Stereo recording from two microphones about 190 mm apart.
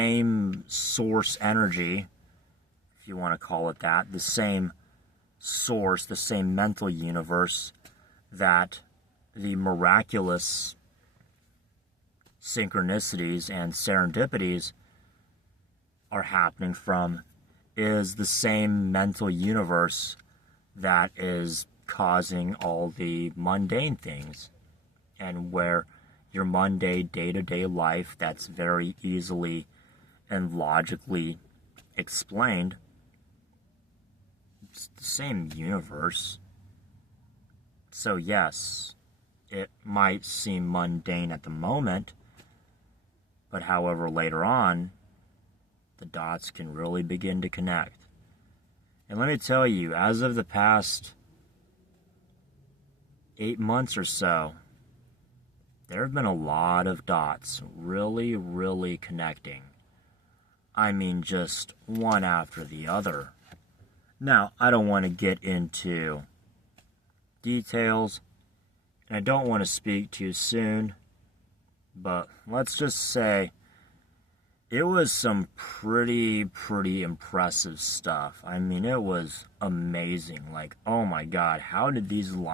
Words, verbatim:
same source energy, if you want to call it that, the same source, the same mental universe that the miraculous synchronicities and serendipities are happening from, is the same mental universe that is causing all the mundane things, and where your mundane day-to-day life that's very easily and logically explained, it's the same universe. So yes, it might seem mundane at the moment, but however, later on, the dots can really begin to connect. And let me tell you, as of the past eight months or so, there have been a lot of dots really, really connecting. I mean, just one after the other. Now, I don't want to get into details, and I don't want to speak too soon, but let's just say it was some pretty, pretty impressive stuff. I mean, it was amazing. Like, oh my God, how did these lines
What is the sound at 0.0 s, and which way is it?
Speech, 20° left (ahead or behind).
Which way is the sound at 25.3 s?
25° left (ahead or behind).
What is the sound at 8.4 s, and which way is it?
Speech, 15° left (ahead or behind).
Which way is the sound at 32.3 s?
20° left (ahead or behind).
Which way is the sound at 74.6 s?
20° left (ahead or behind).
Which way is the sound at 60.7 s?
20° left (ahead or behind).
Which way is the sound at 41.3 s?
20° left (ahead or behind).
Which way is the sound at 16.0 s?
25° left (ahead or behind).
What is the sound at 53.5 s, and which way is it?
Speech, 25° left (ahead or behind).